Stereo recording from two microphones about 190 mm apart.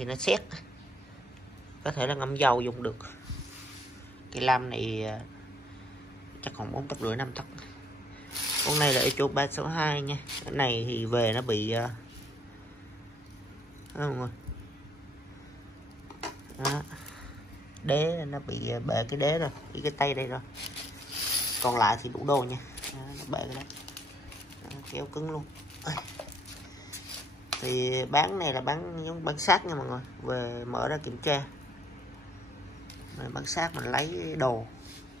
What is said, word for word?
thì nó xét, có thể là ngâm dầu dùng được. Cái lam này chắc còn bốn tấc rưỡi năm tấc. Con này là Echo ba sáu hai nha. Cái này thì về nó bị không đó, đế nó bị bể cái đế rồi, bị cái tay đây rồi. Còn lại thì đủ đồ nha. Đó, nó bể cái đó. Đó, kéo cứng luôn. Thì bán này là bán giống bán sát nha mọi người, về mở ra kiểm tra, bán sát mình lấy đồ.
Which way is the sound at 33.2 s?
15° left (ahead or behind).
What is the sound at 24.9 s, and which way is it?
Speech, 15° left (ahead or behind).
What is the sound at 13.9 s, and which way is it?
Speech, 10° left (ahead or behind).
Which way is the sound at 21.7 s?
15° left (ahead or behind).